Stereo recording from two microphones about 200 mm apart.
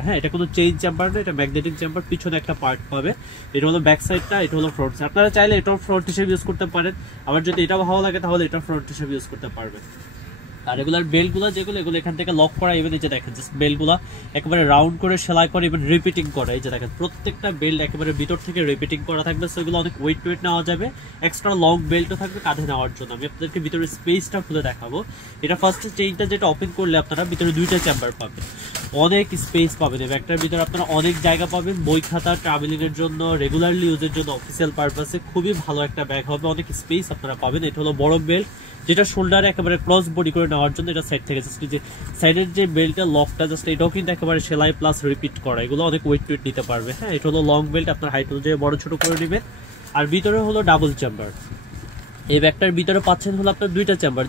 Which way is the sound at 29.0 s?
35° left (ahead or behind).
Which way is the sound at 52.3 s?
30° left (ahead or behind).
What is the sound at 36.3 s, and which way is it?
Speech, 30° left (ahead or behind).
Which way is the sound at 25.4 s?
30° left (ahead or behind).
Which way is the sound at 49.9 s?
35° left (ahead or behind).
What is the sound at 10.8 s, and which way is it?
Speech, 25° left (ahead or behind).